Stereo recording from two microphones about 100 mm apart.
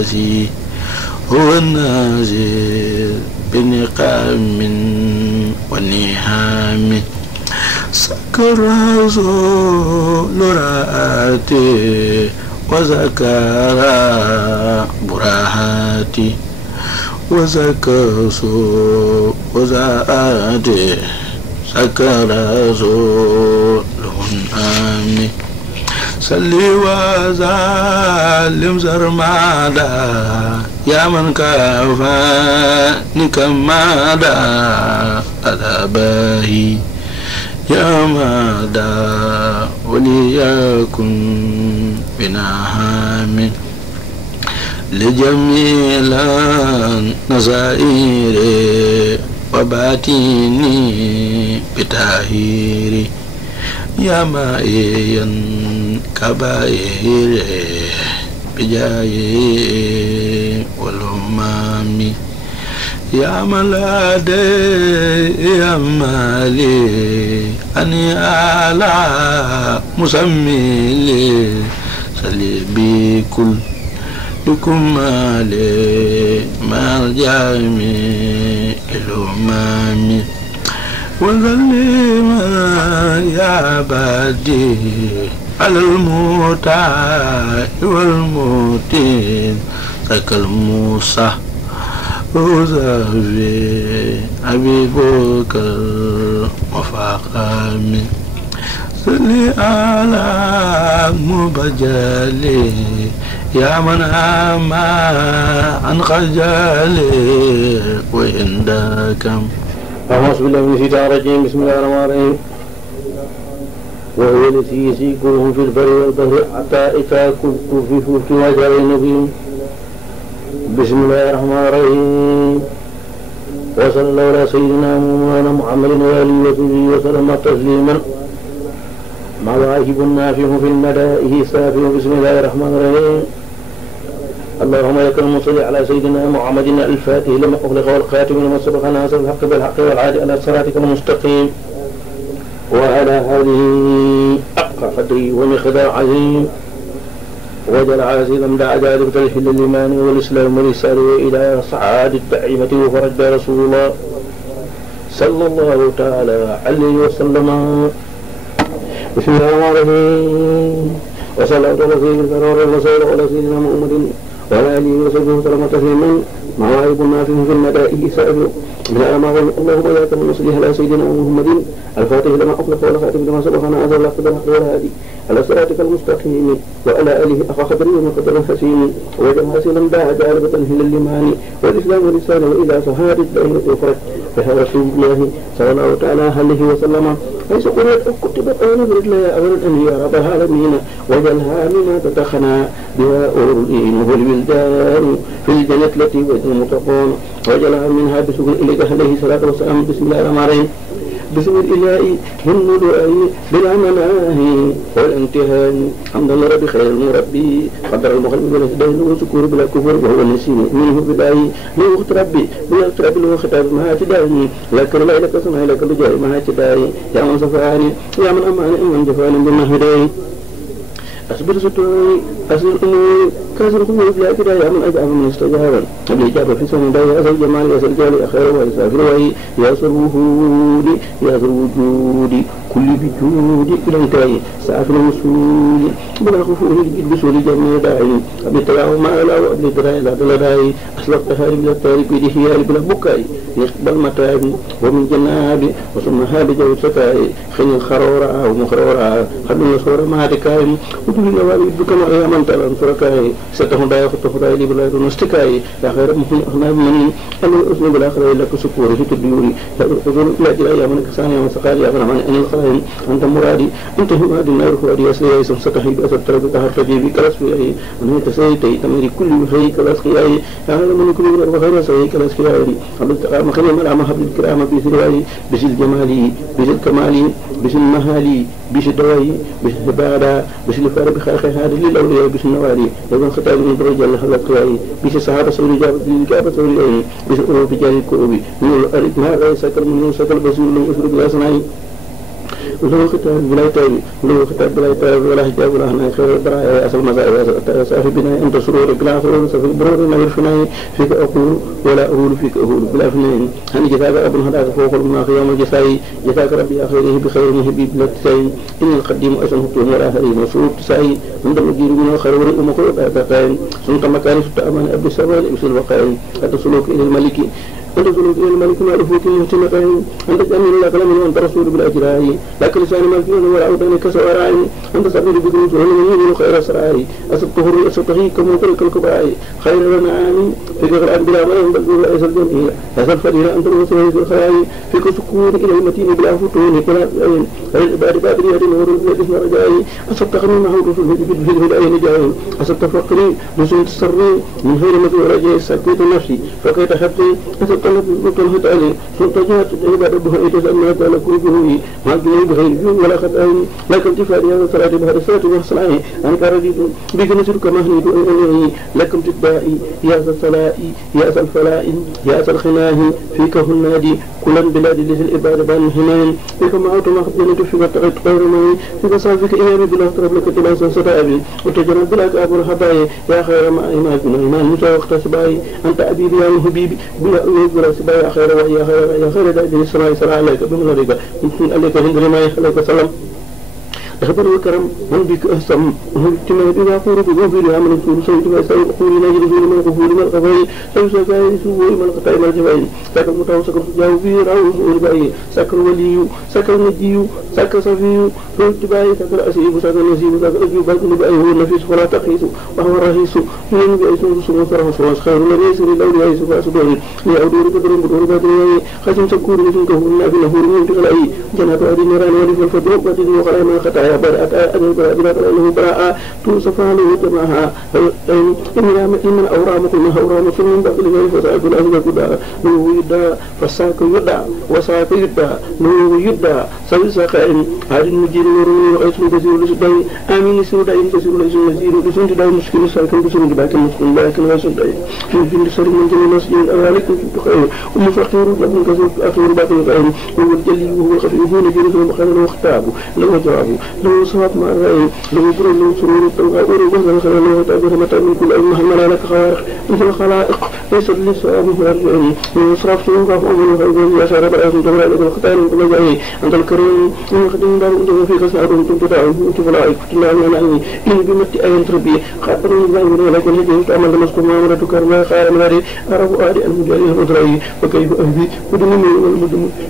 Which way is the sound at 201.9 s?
20° left (ahead or behind).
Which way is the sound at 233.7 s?
15° left (ahead or behind).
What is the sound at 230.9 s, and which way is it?
Music, 20° left (ahead or behind).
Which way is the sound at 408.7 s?
15° left (ahead or behind).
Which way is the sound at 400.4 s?
15° left (ahead or behind).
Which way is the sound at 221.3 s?
20° left (ahead or behind).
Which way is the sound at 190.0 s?
10° left (ahead or behind).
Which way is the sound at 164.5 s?
25° left (ahead or behind).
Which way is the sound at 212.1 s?
15° left (ahead or behind).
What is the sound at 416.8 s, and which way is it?
A man's voice, 30° left (ahead or behind).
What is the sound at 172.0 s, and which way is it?
A man's voice, 20° left (ahead or behind).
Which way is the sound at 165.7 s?
20° left (ahead or behind).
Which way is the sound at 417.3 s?
15° left (ahead or behind).